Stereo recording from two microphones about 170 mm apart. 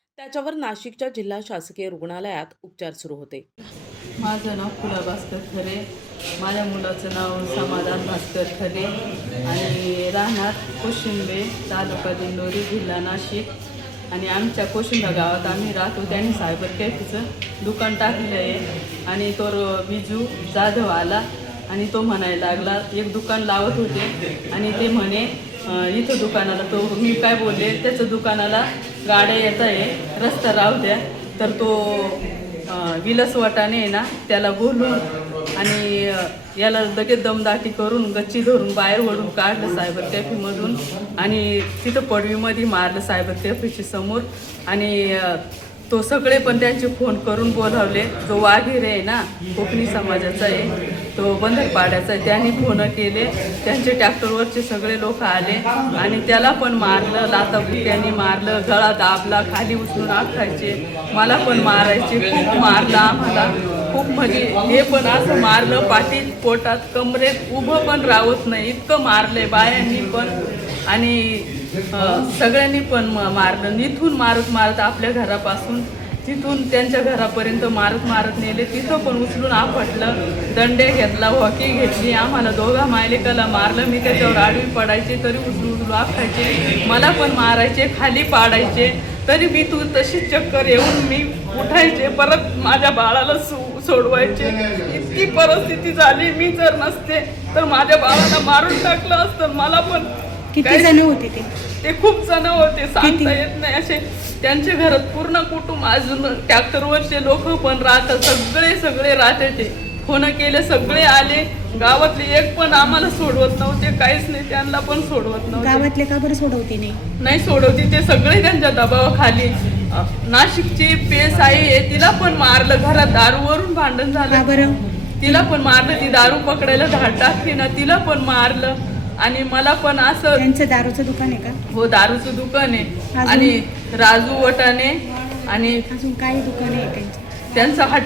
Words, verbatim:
त्याच्यावर नाशिकच्या जिल्हा शासकीय रुग्णालयात उपचार सुरू होते. माझं नाव फुला भास्कर खरे, माझ्या मुलाचं नाव समाधान भास्कर खरे आणि राहणार कोशिंबे, तालुका दिंडोरी, जिल्हा नाशिक. आणि आमच्या कोशिंबा गावात आम्ही राहतो. त्यांनी सायबर कॅफेचं दुकान टाकलं आहे आणि तो बिजू जाधव आला आणि तो म्हणायला लागला, एक दुकान लावत होते आणि ते म्हणे इथं दुकानाला, तो मी काय बोलले त्याचं दुकानाला गाड्या येत आहे, रस्ता राहू द्या. तर तो विलसवटाने आहे ना त्याला बोलून आणि याला लगेच दमदाटी करून गच्ची धरून बाहेर ओढून काढलं सायबर कॅफेमधून आणि तिथं पडवीमध्ये मारलं सायबर कॅफेच्या समोर. आणि तो सगळे पण त्यांचे फोन करून बोलावले. जो वाघेरे आहे ना कोकणी समाजाचा आहे, तो बंदरपाड्याचा आहे, त्यांनी फोन केले. त्यांचे ट्रॅक्टरवरचे सगळे लोक आले आणि त्याला पण मारलं, लाथाबुक्क्यांनी मारलं, गळा दाबला, खाली उचलून आखायचे, मला पण मारायचे, खूप मारलं आम्हाला खूप. म्हणजे हे पण असं मारलं पाठीत, पोटात, कमरेत, उभं पण राहत नाही इतकं मारलंय बायांनी पण आणि सगळ्यांनी पण मारलं. इथून मारत मारत आपल्या घरापासून तिथून त्यांच्या घरापर्यंत मारत मारत नेले, तिथं पण उचलून आपटलं, दंडे घेतला, हॉकी घेतली, आम्हाला दोघा मायलेकाला मारलं. मी त्याच्यावर आडवी पडायचे तरी उचलू उचलू आखायचे, मला पण मारायचे, खाली पाडायचे तरी मी तू तशीच चक्कर येऊन मी उठायचे, परत माझ्या बाळाला सो सोडवायचे. इतकी परिस्थिती झाली. मी जर नसते तर माझ्या बाळाला मारून टाकलं असतं. मला पण किती जण होते ते ते खूप जण होते, सांगता येत नाही. असे त्यांच्या घरात पूर्ण कुटुंब, अजून ट्रॅक्टरवरचे लोक पण राहतात, सगळे सगळे राहते. ते फोन केले, सगळे आले, गावातले एक पण आम्हाला सोडवत नव्हते, काहीच नाही, त्यांना पण सोडवत नव्हते. गावातले का बरं सोडवते नाही नाही सोडवते ते सगळे त्यांच्या दबावाखाली. नाशिकची पेस आहे, तिला पण मारलं, घरात दारूवरून भांडण झालं बरं, तिला पण मारलं. ती दारू पकडायला धाड टाकली ना, तिला पण मारलं. आणि मला पण असं, त्यांचं दारूचं दुकान आहे का? हो, दारूचं दुकान आहे. आणि राजू वटाने आणि अजून काही दुकान आहे त्यांचं त्यांचा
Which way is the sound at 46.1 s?
5° left (ahead or behind).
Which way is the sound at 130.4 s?
75° left (ahead or behind).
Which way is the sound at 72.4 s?
15° left (ahead or behind).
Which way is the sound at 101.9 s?
20° left (ahead or behind).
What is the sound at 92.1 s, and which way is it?
A man's voice, 20° left (ahead or behind).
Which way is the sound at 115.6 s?
65° left (ahead or behind).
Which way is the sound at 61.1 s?
15° left (ahead or behind).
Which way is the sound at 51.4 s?
15° left (ahead or behind).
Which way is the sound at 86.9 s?
15° left (ahead or behind).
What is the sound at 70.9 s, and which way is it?
Speech, 15° left (ahead or behind).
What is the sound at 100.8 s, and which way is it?
A man's voice, 60° left (ahead or behind).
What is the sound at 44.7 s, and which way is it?
Speech, 20° left (ahead or behind).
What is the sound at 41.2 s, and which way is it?
Speech, 20° left (ahead or behind).